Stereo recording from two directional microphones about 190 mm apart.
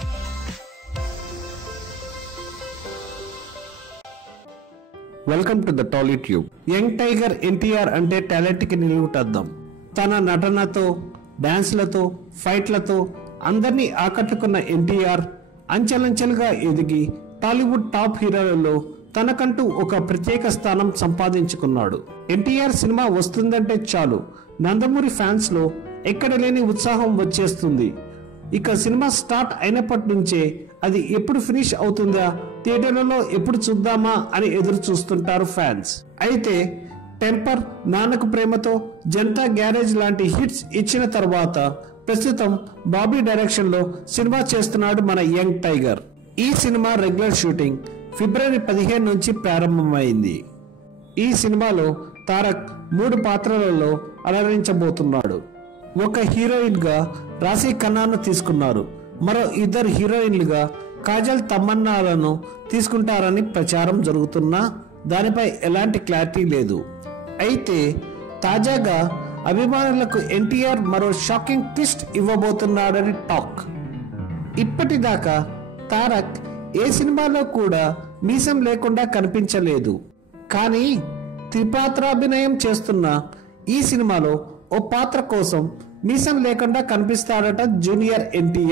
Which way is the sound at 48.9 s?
45° right (ahead or behind).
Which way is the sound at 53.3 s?
45° right (ahead or behind).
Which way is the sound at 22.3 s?
45° right (ahead or behind).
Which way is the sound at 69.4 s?
40° right (ahead or behind).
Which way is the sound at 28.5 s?
40° right (ahead or behind).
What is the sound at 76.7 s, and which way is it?
A man's voice, 40° right (ahead or behind).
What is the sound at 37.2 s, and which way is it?
A man's voice, 45° right (ahead or behind).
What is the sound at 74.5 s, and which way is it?
A man's voice, 45° right (ahead or behind).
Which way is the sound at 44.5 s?
45° right (ahead or behind).